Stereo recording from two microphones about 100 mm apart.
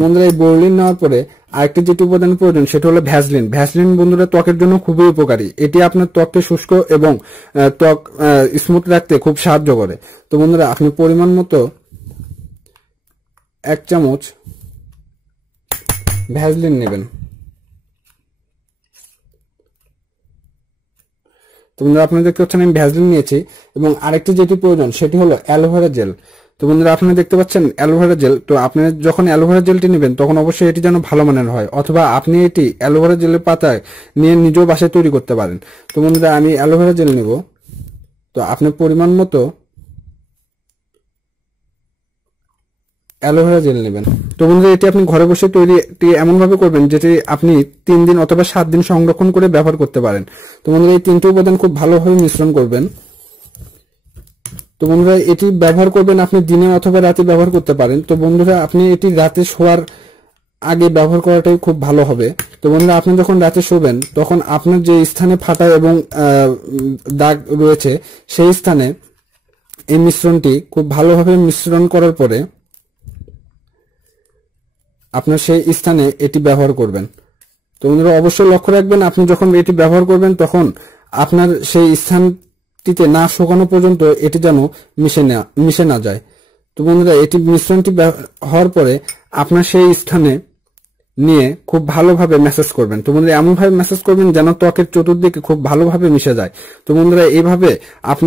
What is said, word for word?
বন্ধুরা এই বোরলিন নেওয়ার পরে আরেকটা যেটি উপাদান প্রয়োজন সেটা হলো ভ্যাসলিন। ভ্যাসলিন বন্ধুরা ত্বকের জন্য খুবই উপকারী, এটি আপনার ত্বককে শুষ্ক এবং ত্বক স্মুথ রাখতে খুব সাহায্য করে। তো বন্ধুরা আপনি পরিমাণ মতো এক চামচ ভ্যাসলিন নেবেন। তো বন্ধুরা আপনারা দেখতে পাচ্ছেন আমি ভ্যাসলিন নিয়েছি এবং আরেকটি যেটি প্রয়োজন সেটি হলো অ্যালোভেরা জেল। তো বন্ধুরা আপনারা দেখতে পাচ্ছেন অ্যালোভেরা জেল। তো আপনারা যখন অ্যালোভেরা জেলটি নেবেন তখন অবশ্যই এটি যেন ভালো মানের হয়, অথবা আপনি এটি অ্যালোভেরা জেলের পাতায় নিয়ে নিজেও বাসায় তৈরি করতে পারেন। তো বন্ধুরা আমি অ্যালোভেরা জেল নেব। তো আপনি পরিমাণ মতো অ্যালোভেরা জেল নেবেন। তো বন্ধুরা এটি আপনি ঘরে বসে তৈরি এমন ভাবে করবেন যেটি আপনি তিন দিন অথবা সাত দিন সংরক্ষণ করে ব্যবহার করতে পারেন। তো বন্ধুরা এই তিনটি উপাদান খুব ভালোভাবে মিশ্রণ করবেন। তো বন্ধুরা এটি ব্যবহার করবেন আপনি দিনে অথবা রাতে ব্যবহার করতে পারেন। তো বন্ধুরা আপনি এটি রাতে শোয়ার আগে ব্যবহার করাটাই খুব ভালো হবে। তো বন্ধুরা আপনি যখন রাতে শোবেন তখন আপনার যে স্থানে ফাটা এবং দাগ রয়েছে সেই স্থানে এই মিশ্রণটি খুব ভালোভাবে মিশ্রণ করার পরে আপনার সেই স্থানে এটি ব্যবহার করবেন। তো বন্ধুরা অবশ্যই লক্ষ্য রাখবেন আপনি যখন এটি ব্যবহার করবেন তখন আপনার সেই স্থানটিতে না শুকানো পর্যন্ত এটি যেন মিশে না মিশে না যায়। তো বন্ধুরা এটি মিশ্রণটি হওয়ার পরে আপনার সেই স্থানে নিয়ে খুব ভালোভাবে ম্যাসাজ করবেন। তো বন্ধুরা এমনভাবে ম্যাসাজ করবেন যেন ত্বকের চতুর্দিকে খুব ভালোভাবে মিশে যায়। তো বন্ধুরা এইভাবে আপনি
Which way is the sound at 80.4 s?
30° right (ahead or behind).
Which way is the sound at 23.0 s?
40° right (ahead or behind).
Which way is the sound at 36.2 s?
25° right (ahead or behind).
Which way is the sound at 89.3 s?
10° right (ahead or behind).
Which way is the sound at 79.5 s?
20° right (ahead or behind).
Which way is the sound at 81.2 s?
50° right (ahead or behind).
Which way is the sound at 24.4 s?
60° right (ahead or behind).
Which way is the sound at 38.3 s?
45° right (ahead or behind).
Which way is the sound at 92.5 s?
20° right (ahead or behind).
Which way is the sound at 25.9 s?
20° right (ahead or behind).